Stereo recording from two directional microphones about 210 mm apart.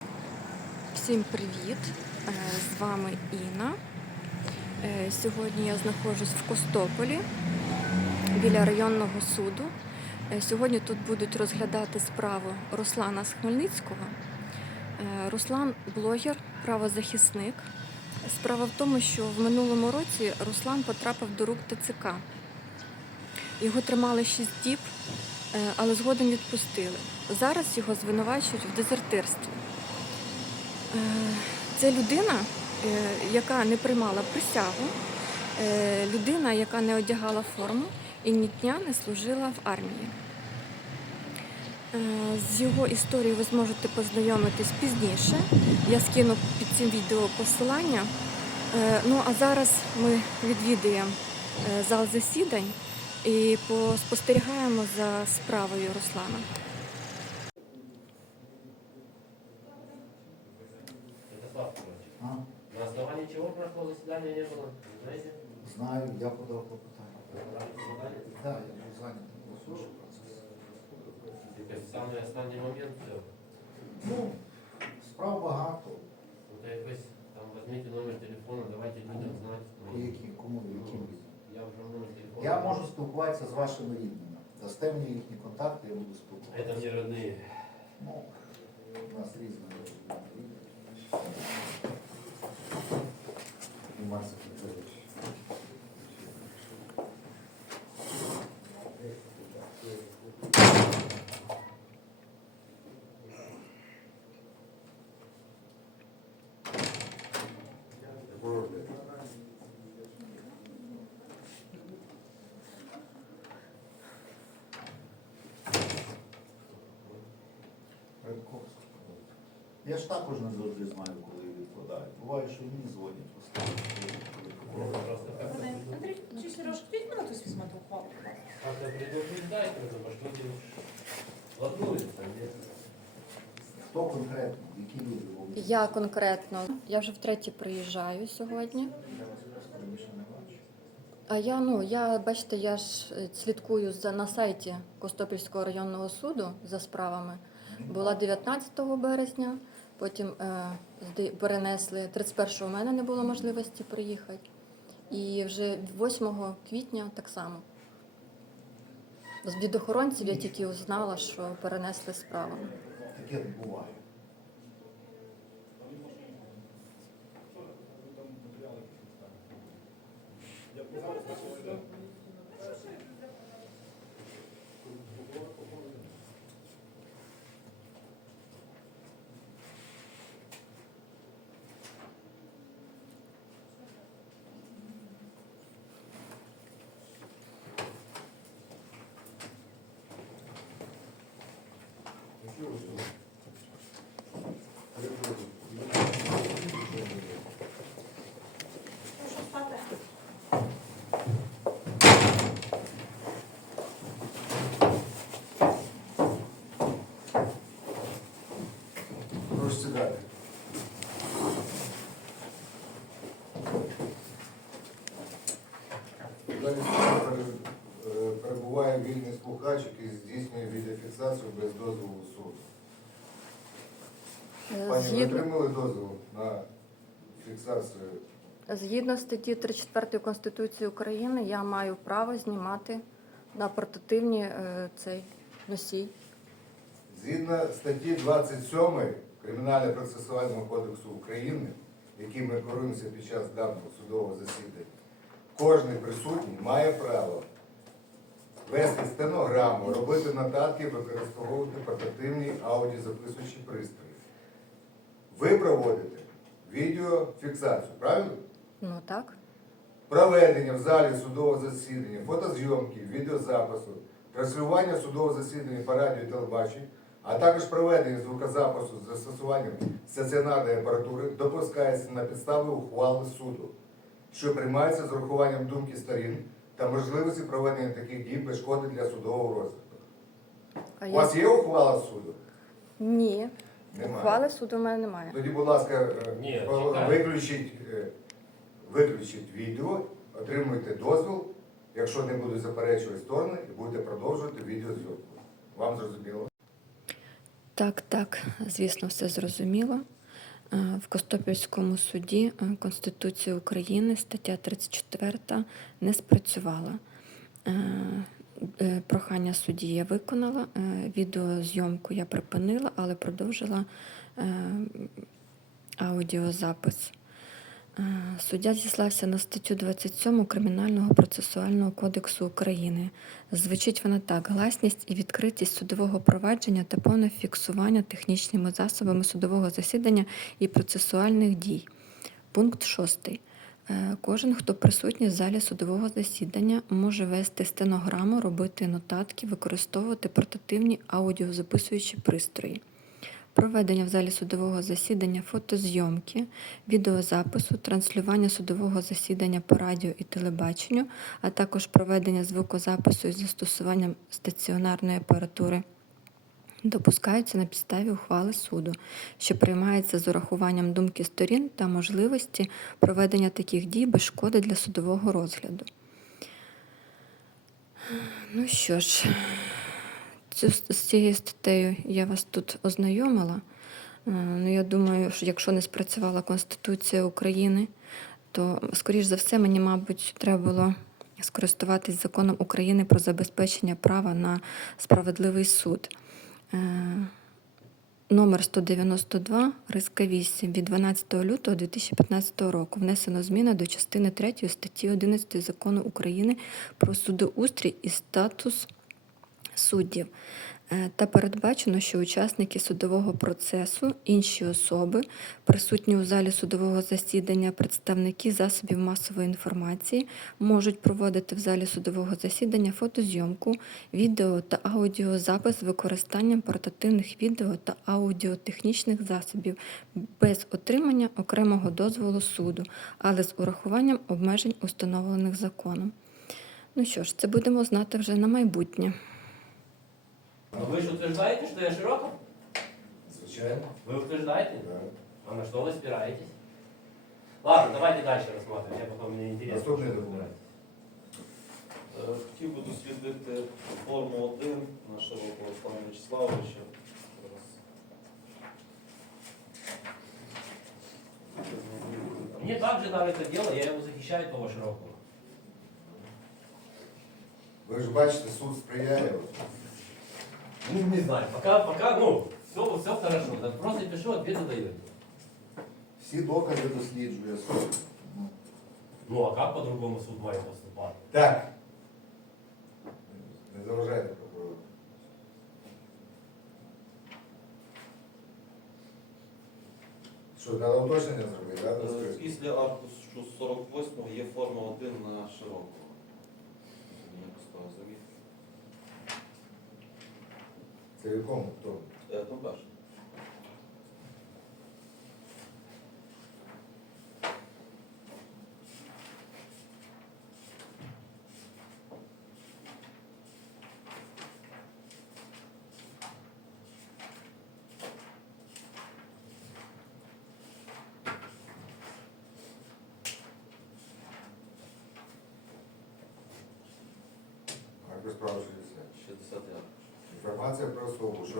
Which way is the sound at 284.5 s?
10° left (ahead or behind).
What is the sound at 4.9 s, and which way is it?
Speech, 10° right (ahead or behind).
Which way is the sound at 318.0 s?
40° right (ahead or behind).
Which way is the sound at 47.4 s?
10° right (ahead or behind).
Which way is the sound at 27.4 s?
5° right (ahead or behind).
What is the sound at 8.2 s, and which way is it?
Speech, 5° right (ahead or behind).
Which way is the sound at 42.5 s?
10° right (ahead or behind).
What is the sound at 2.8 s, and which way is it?
Speech, centre (ahead or behind).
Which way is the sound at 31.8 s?
5° right (ahead or behind).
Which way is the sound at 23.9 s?
Centre (ahead or behind).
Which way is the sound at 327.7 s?
40° right (ahead or behind).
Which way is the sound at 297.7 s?
35° right (ahead or behind).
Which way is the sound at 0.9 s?
5° right (ahead or behind).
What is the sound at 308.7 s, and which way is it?
Speech, 35° right (ahead or behind).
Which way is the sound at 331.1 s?
45° right (ahead or behind).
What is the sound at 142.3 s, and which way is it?
Speech, 20° right (ahead or behind).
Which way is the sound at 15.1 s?
5° right (ahead or behind).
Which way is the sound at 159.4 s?
20° right (ahead or behind).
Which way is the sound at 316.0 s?
35° right (ahead or behind).